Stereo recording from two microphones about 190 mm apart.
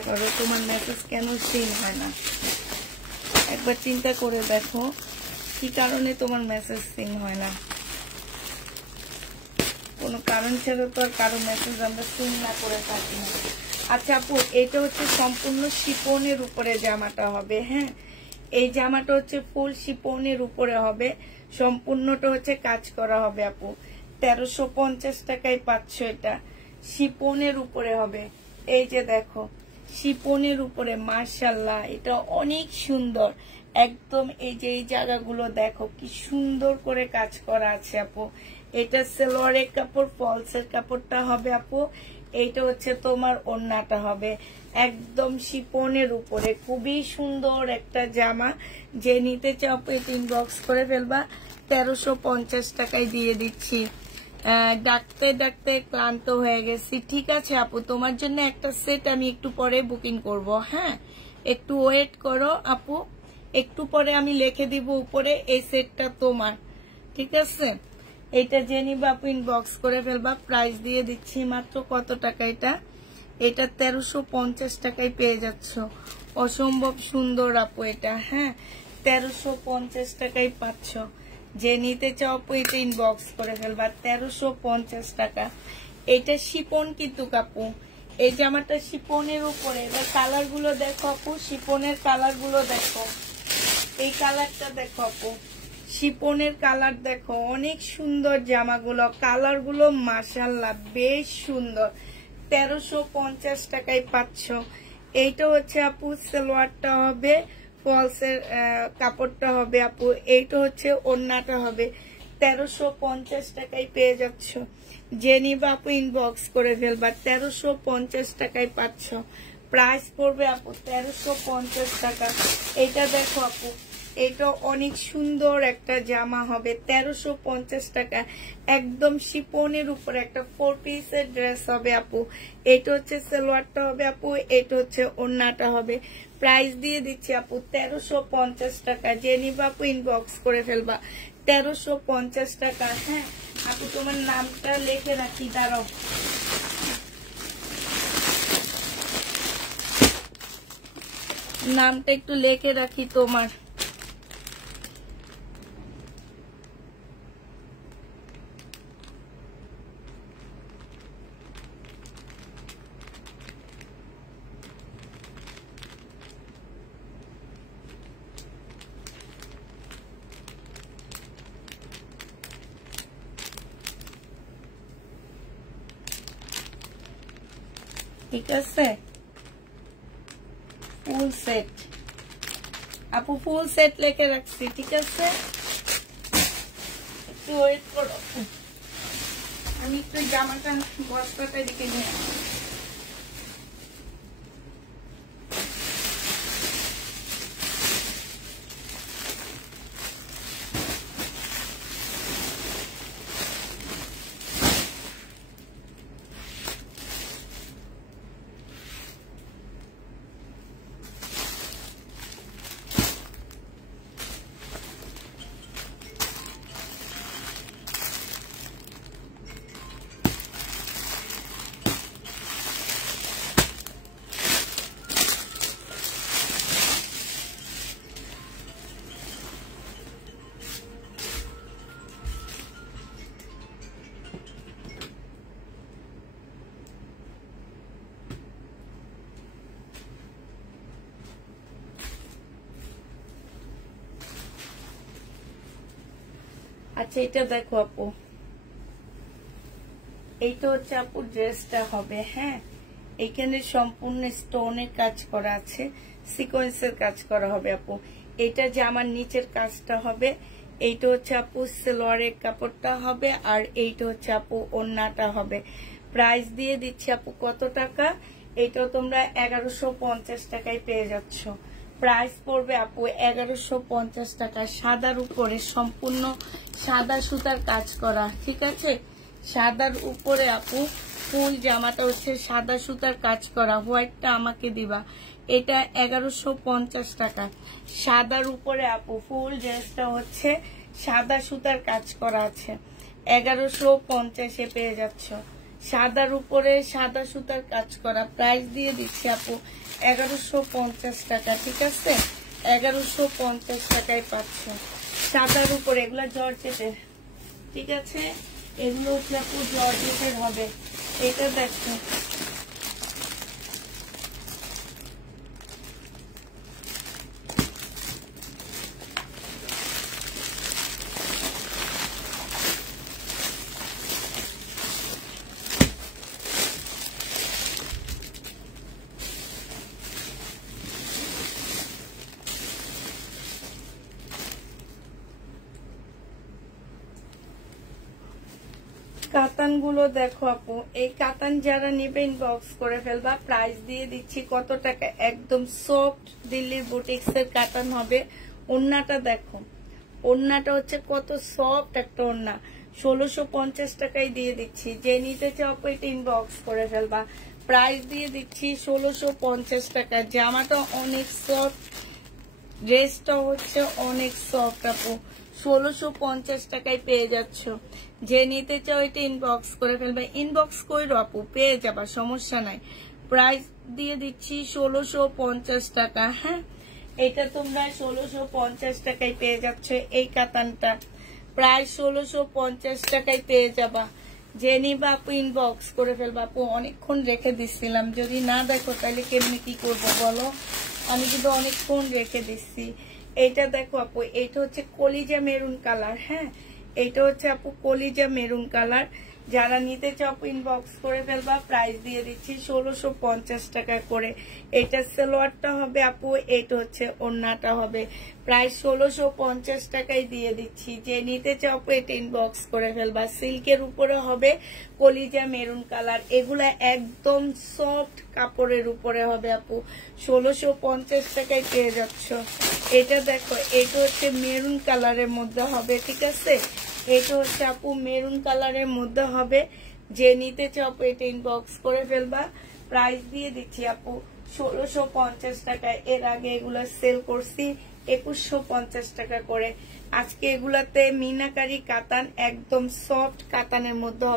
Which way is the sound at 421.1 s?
35° right (ahead or behind).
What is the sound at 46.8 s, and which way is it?
Speech, 40° right (ahead or behind).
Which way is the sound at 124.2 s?
45° right (ahead or behind).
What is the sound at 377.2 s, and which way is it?
Speech, 40° right (ahead or behind).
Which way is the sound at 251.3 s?
50° right (ahead or behind).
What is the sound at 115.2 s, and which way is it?
Speech, 35° right (ahead or behind).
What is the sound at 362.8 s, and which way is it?
A woman's voice, 30° right (ahead or behind).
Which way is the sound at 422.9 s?
35° right (ahead or behind).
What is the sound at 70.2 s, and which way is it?
A woman's voice, 25° right (ahead or behind).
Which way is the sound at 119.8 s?
35° right (ahead or behind).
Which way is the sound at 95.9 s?
45° right (ahead or behind).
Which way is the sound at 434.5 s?
40° right (ahead or behind).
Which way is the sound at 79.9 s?
40° right (ahead or behind).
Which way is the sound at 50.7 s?
15° right (ahead or behind).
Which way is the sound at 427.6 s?
35° right (ahead or behind).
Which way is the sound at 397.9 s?
40° right (ahead or behind).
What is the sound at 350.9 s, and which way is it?
A woman's voice, 40° right (ahead or behind).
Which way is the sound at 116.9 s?
40° right (ahead or behind).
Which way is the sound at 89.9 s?
30° right (ahead or behind).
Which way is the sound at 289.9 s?
35° right (ahead or behind).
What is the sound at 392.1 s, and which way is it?
A woman's voice, 35° right (ahead or behind).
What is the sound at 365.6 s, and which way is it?
A woman's voice, 25° right (ahead or behind).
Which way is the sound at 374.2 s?
30° right (ahead or behind).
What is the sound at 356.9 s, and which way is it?
A woman's voice, 45° right (ahead or behind).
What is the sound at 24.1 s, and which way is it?
Speech, 40° right (ahead or behind).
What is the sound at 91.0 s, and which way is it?
A woman's voice, 20° right (ahead or behind).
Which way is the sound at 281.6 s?
30° right (ahead or behind).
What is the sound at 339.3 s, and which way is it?
A woman's voice, 45° right (ahead or behind).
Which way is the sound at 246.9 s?
40° right (ahead or behind).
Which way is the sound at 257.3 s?
40° right (ahead or behind).